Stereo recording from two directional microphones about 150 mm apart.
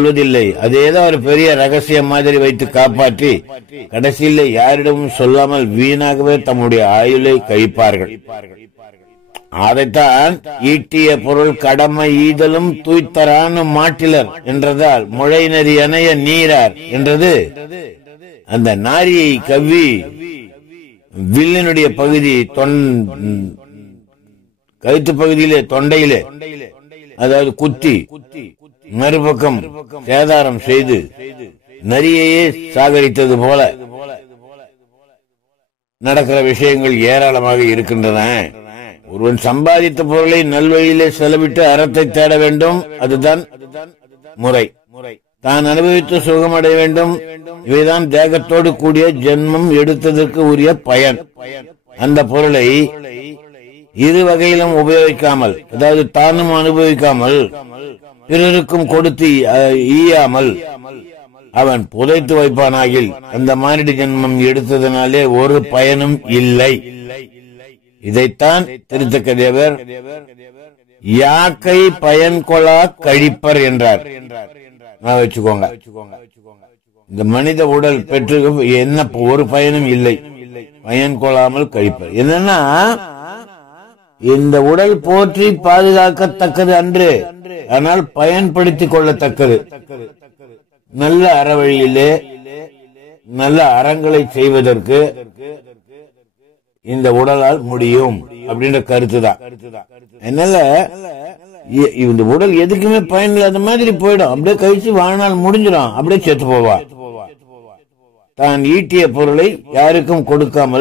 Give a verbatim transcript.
சொல்வதில்லை. அது ஏதோ ஒரு பெரிய ரகசியம் மாதிரி வைத்து காப்பாற்றி கடைசியில் யாரிடமும் சொல்லாமல் வீணாகவே தம்முடைய ஆயுளை கழிப்பார்கள். அதைத்தான் ஈட்டிய பொருள் கடமை ஈதலும் தூய்த்தரானு மாட்டிலர் என்றதால் முளை நெறி அணைய நீரார் என்றது அந்த நாரியை கவ்வி வில்லினுடைய பகுதி கழுத்து பகுதியிலே தொண்டையிலே அதாவது குத்தி மறுபக்கம் சேதாரம் செய்து நரியையே சாகரித்தது போல நடக்கிற விஷயங்கள் ஏராளமாக இருக்கின்றன. ஒருவன் சம்பாதித்த பொருளை நல்வழியிலே செலவிட்டு அறத்தை தேட வேண்டும், அதுதான் முறை. தான் அனுபவித்து சுகமடைய வேண்டும், இவைதான் தேகத்தோடு கூடிய ஜென்மம் எடுத்ததற்கு உரிய பயன். அந்த பொருளை இரு வகையிலும் உபயோகிக்காமல், அதாவது தானும் அனுபவிக்காமல் பிறருக்கும் கொடுத்து ஈயாமல் அவன் புதைத்து வைப்பானாகில் அந்த மானிட ஜென்மம் எடுத்ததனாலே ஒரு பயனும் இல்லை. இதைத்தான் திருத்தக்க தேவர் யாக்கை பயன் கொள்ளா கழிப்பர் என்றார். வச்சுக்கோங்க, இந்த மனித உடல் பெற்று என்ன ஒரு பயனும் இல்லை, பயன் கொள்ளாமல் கழிப்பர். என்னன்னா இந்த உடல் போற்றி பாதுகாக்கத்தக்கது அன்று, ஆனால் பயன்படுத்திக் கொள்ளத்தக்கது. நல்ல அறவழியிலே நல்ல அறங்களை செய்வதற்கு இந்த உடலால் முடியும் அப்படின்ற கருத்துதான். அதனால இந்த உடல் எதுக்குமே பயன் இல்லாத மாதிரி போயிடும், அப்படியே கழிச்சு வாழ்நாள் முடிஞ்சிடும், அப்படியே செத்து போவா. தான் ஈட்டிய பொருளை யாருக்கும் கொடுக்காமல்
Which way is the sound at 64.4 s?
45° left (ahead or behind).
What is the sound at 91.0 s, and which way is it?
Speech, 45° left (ahead or behind).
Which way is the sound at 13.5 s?
35° left (ahead or behind).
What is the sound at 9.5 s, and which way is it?
Speech, 55° left (ahead or behind).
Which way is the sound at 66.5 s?
50° left (ahead or behind).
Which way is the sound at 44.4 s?
45° left (ahead or behind).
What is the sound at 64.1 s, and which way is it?
A man's voice, 25° left (ahead or behind).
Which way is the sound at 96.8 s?
40° left (ahead or behind).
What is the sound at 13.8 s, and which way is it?
Speech, 45° left (ahead or behind).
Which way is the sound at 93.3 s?
45° left (ahead or behind).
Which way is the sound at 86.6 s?
45° left (ahead or behind).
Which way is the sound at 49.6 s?
45° left (ahead or behind).